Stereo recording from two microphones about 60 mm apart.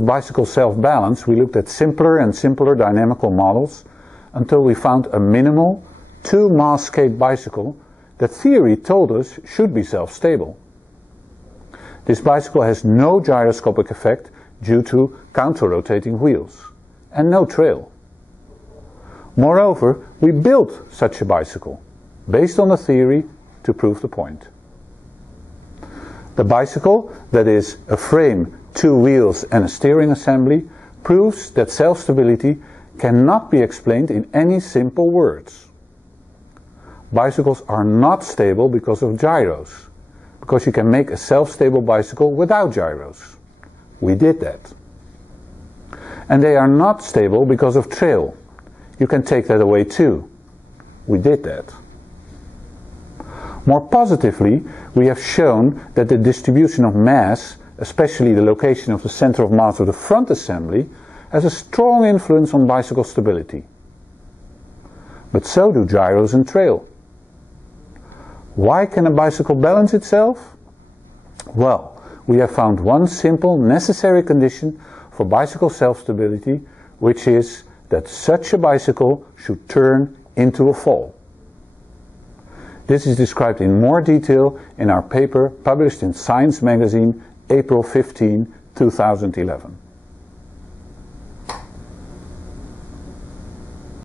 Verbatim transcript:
bicycle self-balance, we looked at simpler and simpler dynamical models until we found a minimal two-mass skate bicycle that theory told us should be self-stable. This bicycle has no gyroscopic effect due to counter-rotating wheels and no trail. Moreover, we built such a bicycle based on the theory to prove the point. The bicycle, that is a frame, two wheels and a steering assembly, proves that self-stability cannot be explained in any simple words. Bicycles are not stable because of gyros, because you can make a self-stable bicycle without gyros. We did that. And they are not stable because of trail. You can take that away too. We did that. More positively, we have shown that the distribution of mass, especially the location of the center of mass of the front assembly, has a strong influence on bicycle stability. But so do gyros and trail. Why can a bicycle balance itself? Well, we have found one simple necessary condition for bicycle self-stability, which is that such a bicycle should turn into a fall. This is described in more detail in our paper published in Science magazine, April fifteenth, two thousand eleven.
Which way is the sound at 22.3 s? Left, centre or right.
Centre.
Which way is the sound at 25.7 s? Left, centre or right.
Centre.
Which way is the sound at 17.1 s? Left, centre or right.
Centre.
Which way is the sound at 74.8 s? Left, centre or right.
Centre.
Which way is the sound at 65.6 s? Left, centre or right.
Centre.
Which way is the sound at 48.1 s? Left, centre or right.
Centre.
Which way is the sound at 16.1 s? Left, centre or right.
Centre.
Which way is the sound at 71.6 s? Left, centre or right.
Centre.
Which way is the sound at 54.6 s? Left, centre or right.
Centre.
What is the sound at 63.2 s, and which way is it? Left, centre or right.
Speech, centre.